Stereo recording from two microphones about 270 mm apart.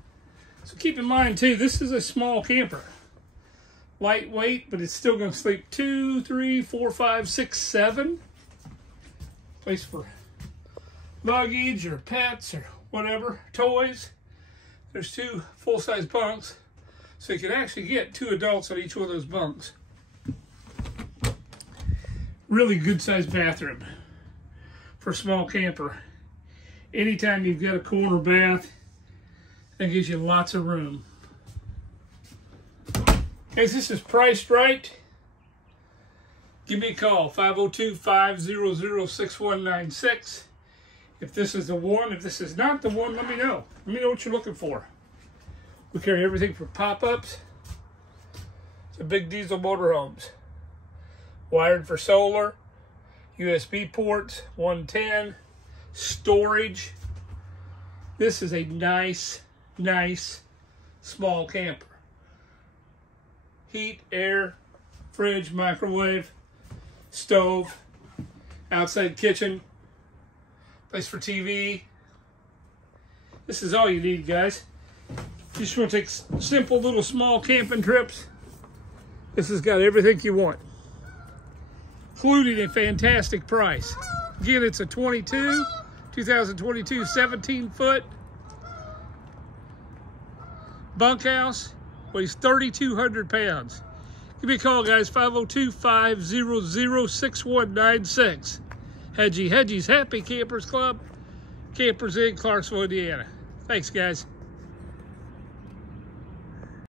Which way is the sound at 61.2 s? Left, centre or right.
Centre.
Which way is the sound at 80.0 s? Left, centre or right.
Centre.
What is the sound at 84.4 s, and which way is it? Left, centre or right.
Speech, centre.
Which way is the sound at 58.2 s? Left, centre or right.
Centre.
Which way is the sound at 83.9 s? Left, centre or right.
Centre.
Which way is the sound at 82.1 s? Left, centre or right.
Right.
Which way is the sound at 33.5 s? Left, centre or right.
Right.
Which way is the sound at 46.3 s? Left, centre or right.
Centre.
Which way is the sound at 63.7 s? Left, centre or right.
Centre.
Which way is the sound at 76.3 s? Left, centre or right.
Right.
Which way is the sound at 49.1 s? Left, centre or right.
Centre.